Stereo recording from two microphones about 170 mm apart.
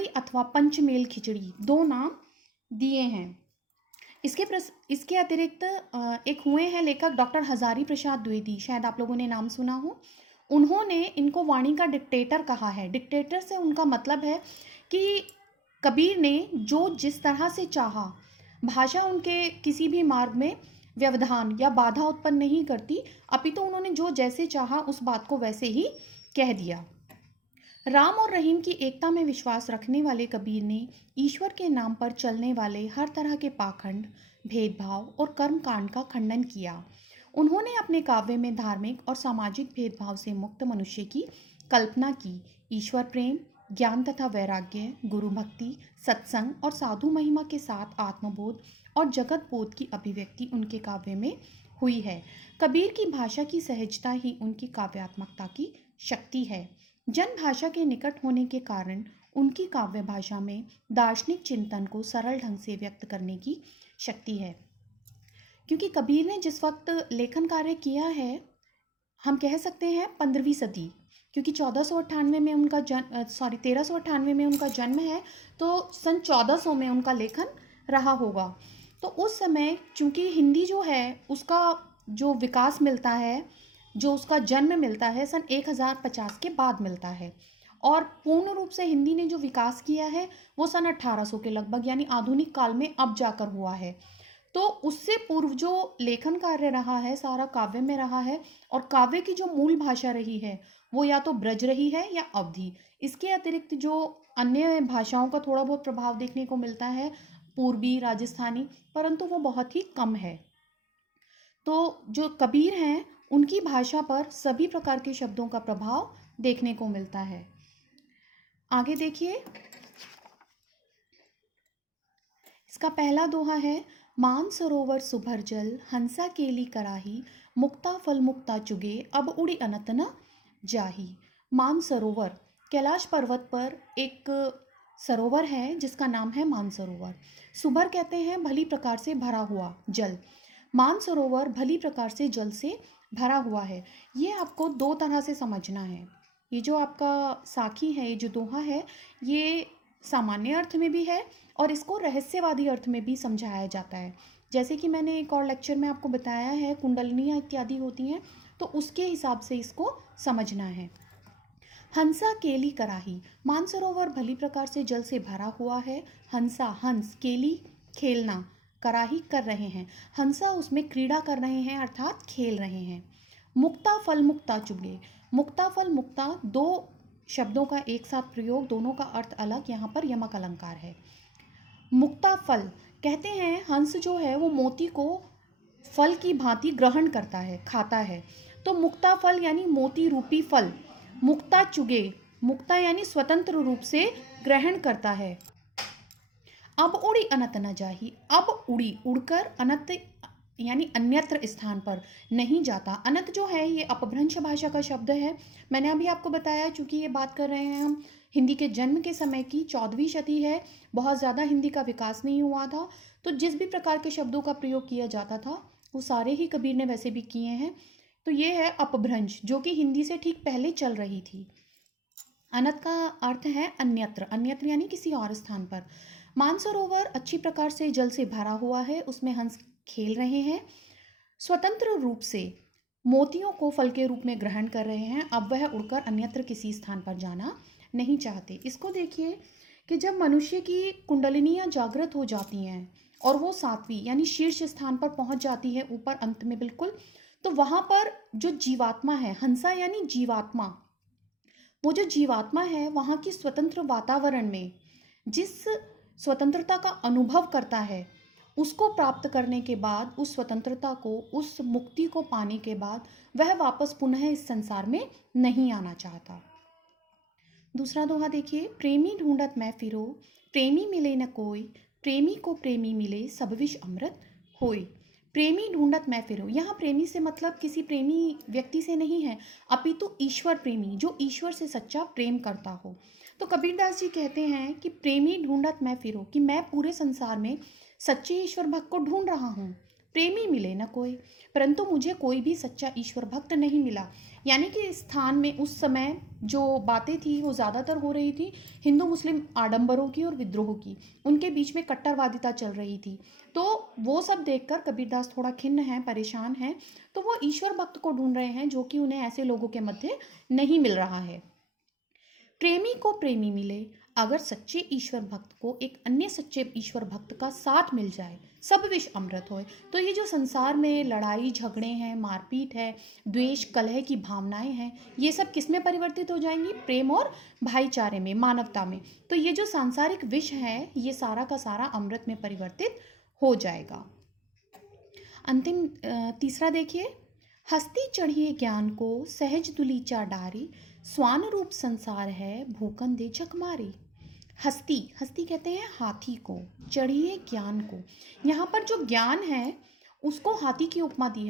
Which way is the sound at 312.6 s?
40° right (ahead or behind).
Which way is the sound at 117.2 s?
55° right (ahead or behind).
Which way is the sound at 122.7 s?
40° right (ahead or behind).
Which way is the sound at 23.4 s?
35° right (ahead or behind).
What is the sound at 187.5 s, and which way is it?
A woman's voice, 45° right (ahead or behind).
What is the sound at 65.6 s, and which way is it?
A woman's voice, 40° right (ahead or behind).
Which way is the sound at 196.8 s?
40° right (ahead or behind).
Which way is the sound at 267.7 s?
40° right (ahead or behind).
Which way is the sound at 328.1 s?
40° right (ahead or behind).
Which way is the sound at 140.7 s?
40° right (ahead or behind).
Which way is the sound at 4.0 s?
45° right (ahead or behind).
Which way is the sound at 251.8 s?
40° right (ahead or behind).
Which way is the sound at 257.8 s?
40° right (ahead or behind).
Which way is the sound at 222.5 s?
45° right (ahead or behind).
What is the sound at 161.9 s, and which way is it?
A woman's voice, 40° right (ahead or behind).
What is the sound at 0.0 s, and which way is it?
A woman's voice, 40° right (ahead or behind).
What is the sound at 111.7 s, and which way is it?
A woman's voice, 40° right (ahead or behind).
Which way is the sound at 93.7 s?
40° right (ahead or behind).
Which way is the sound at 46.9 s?
40° right (ahead or behind).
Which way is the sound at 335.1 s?
40° right (ahead or behind).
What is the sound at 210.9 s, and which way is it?
Speech, 35° right (ahead or behind).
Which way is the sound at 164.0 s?
40° right (ahead or behind).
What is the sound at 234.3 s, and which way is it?
A woman's voice, 45° right (ahead or behind).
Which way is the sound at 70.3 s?
40° right (ahead or behind).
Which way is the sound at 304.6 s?
40° right (ahead or behind).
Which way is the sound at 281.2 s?
35° right (ahead or behind).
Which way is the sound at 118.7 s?
45° right (ahead or behind).